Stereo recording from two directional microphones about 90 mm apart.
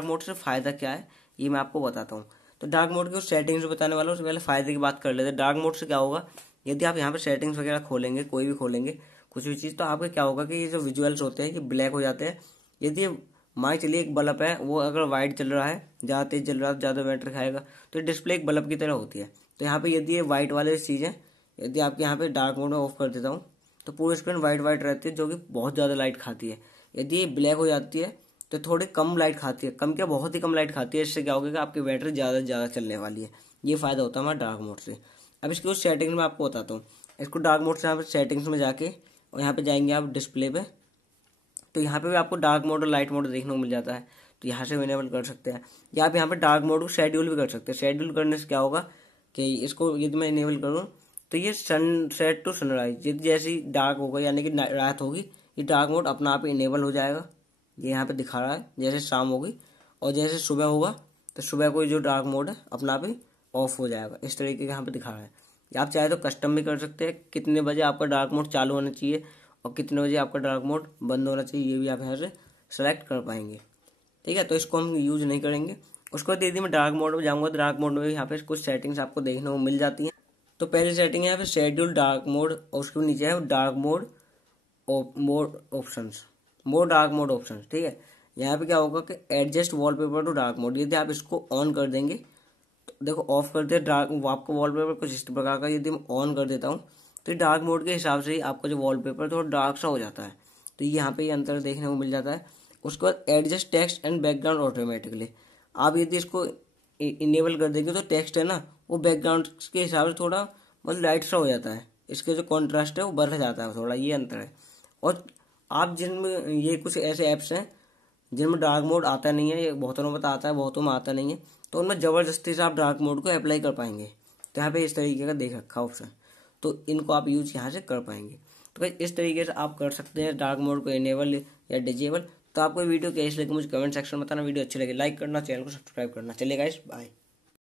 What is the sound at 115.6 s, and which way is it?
Speech, 25° left (ahead or behind).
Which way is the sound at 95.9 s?
50° left (ahead or behind).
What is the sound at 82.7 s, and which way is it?
Speech, 40° left (ahead or behind).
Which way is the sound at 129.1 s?
15° right (ahead or behind).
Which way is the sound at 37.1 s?
30° left (ahead or behind).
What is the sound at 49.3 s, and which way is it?
Speech, 60° left (ahead or behind).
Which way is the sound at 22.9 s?
45° left (ahead or behind).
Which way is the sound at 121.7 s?
30° left (ahead or behind).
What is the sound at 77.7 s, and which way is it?
Speech, centre (ahead or behind).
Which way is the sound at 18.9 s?
25° left (ahead or behind).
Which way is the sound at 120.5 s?
70° left (ahead or behind).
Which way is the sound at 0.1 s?
5° left (ahead or behind).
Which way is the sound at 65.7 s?
30° left (ahead or behind).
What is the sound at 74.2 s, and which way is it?
Speech, 55° left (ahead or behind).